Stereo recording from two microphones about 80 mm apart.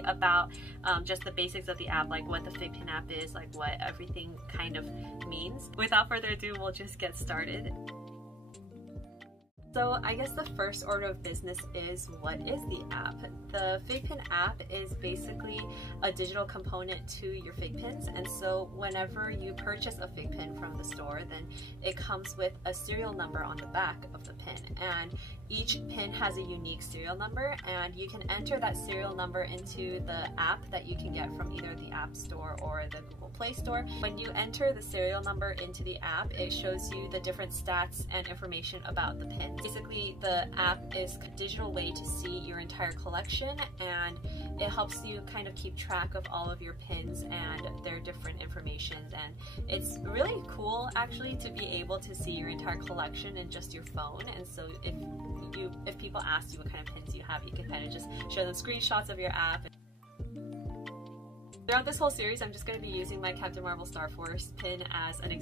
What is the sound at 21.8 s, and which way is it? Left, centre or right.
A woman's voice, right.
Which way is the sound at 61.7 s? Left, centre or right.
Right.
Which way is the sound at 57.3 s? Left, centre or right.
Right.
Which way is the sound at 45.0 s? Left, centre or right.
Right.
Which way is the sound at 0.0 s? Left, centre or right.
Centre.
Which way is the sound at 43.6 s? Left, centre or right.
Right.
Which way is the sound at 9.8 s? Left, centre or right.
Right.